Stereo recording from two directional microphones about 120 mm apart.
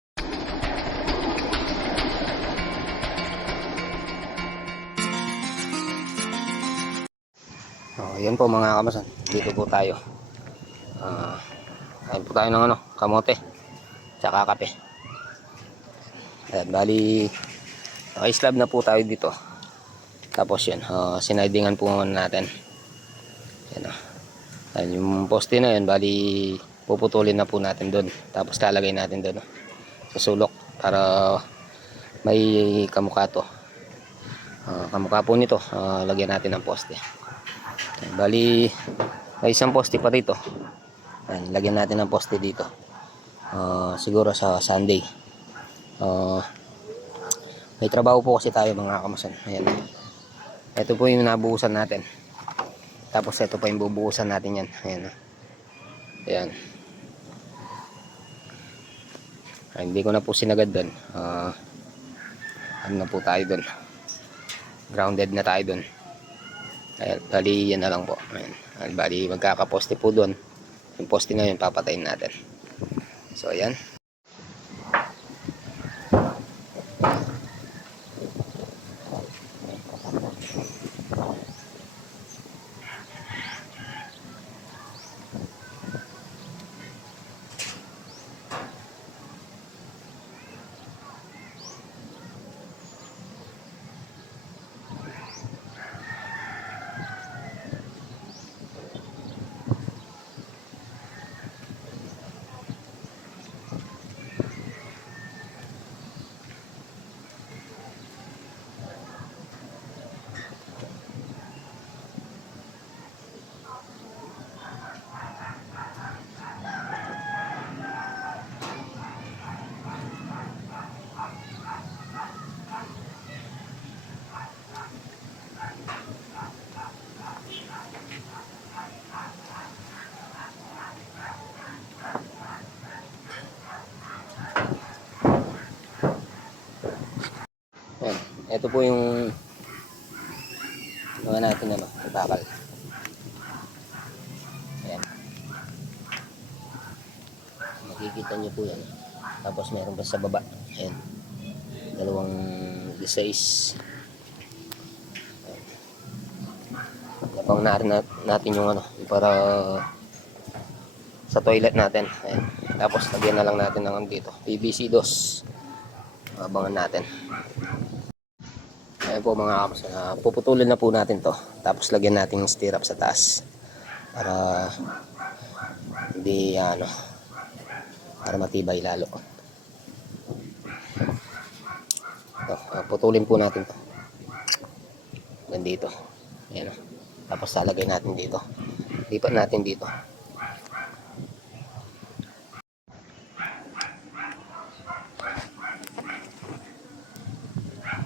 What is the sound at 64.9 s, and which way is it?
Speech, 10° left (ahead or behind).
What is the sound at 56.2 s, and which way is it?
Speech, 10° left (ahead or behind).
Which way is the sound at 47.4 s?
40° left (ahead or behind).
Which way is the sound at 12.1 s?
35° left (ahead or behind).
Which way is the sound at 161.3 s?
75° left (ahead or behind).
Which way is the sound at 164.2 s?
35° left (ahead or behind).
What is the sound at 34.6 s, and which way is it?
Speech, 20° left (ahead or behind).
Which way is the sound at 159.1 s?
60° left (ahead or behind).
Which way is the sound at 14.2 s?
55° left (ahead or behind).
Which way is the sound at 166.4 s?
30° left (ahead or behind).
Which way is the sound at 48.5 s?
35° left (ahead or behind).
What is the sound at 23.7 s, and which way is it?
Speech, centre (ahead or behind).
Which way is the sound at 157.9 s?
45° left (ahead or behind).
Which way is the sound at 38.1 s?
5° left (ahead or behind).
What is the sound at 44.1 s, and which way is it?
Speech, 40° left (ahead or behind).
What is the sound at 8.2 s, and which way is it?
Speech, 20° left (ahead or behind).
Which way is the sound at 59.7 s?
10° left (ahead or behind).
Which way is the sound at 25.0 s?
10° left (ahead or behind).